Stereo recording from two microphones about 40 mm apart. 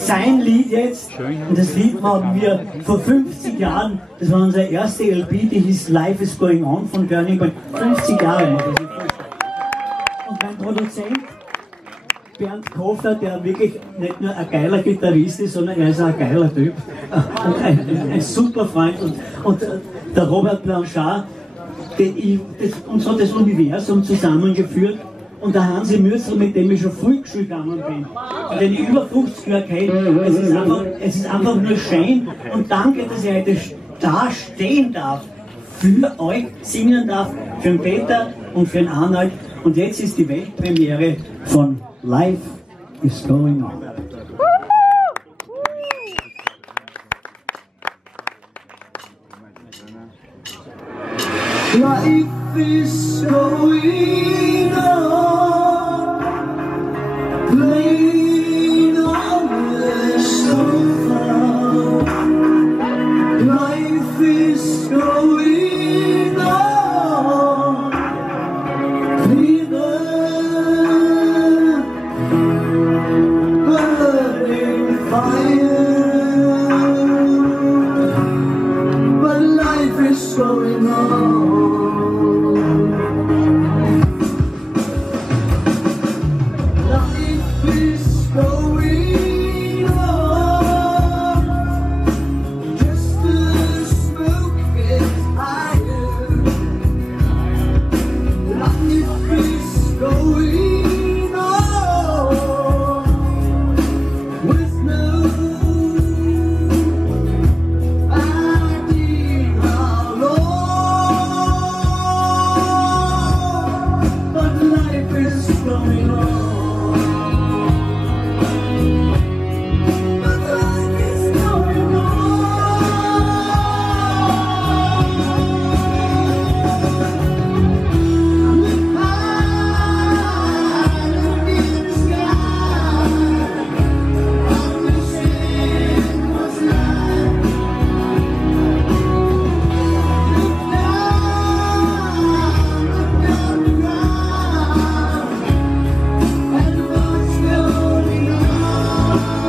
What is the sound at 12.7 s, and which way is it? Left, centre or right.
Speech, centre.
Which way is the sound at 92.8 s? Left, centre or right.
Centre.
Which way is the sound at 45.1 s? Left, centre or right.
Left.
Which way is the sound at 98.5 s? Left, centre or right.
Centre.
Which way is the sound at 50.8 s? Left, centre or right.
Centre.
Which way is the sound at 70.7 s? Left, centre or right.
Centre.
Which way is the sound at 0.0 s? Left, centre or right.
Centre.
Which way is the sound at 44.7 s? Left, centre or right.
Left.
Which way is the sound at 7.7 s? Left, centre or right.
Right.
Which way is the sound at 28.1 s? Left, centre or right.
Right.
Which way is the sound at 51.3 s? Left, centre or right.
Centre.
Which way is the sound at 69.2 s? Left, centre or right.
Centre.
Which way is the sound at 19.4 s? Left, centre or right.
Centre.